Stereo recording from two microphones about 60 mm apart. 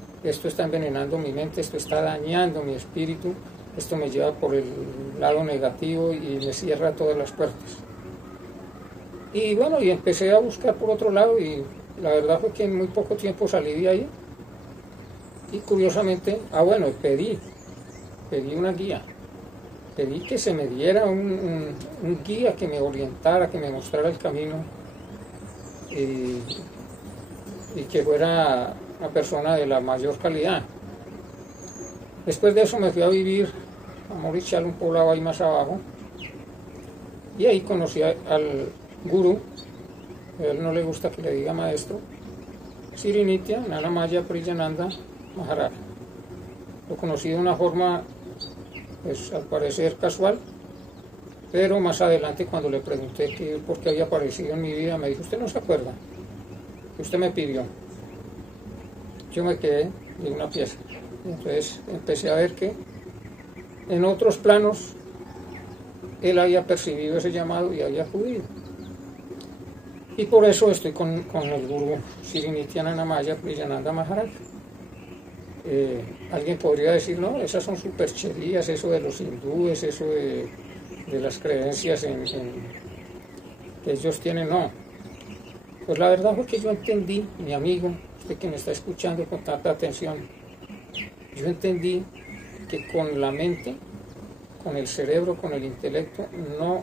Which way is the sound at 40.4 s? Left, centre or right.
Left.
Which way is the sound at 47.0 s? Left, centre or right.
Left.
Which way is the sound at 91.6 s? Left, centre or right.
Left.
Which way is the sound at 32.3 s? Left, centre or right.
Left.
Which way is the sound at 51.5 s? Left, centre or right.
Left.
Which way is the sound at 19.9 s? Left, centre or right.
Left.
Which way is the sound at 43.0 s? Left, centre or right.
Left.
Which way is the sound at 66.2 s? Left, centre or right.
Left.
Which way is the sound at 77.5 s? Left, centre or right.
Left.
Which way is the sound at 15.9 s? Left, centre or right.
Left.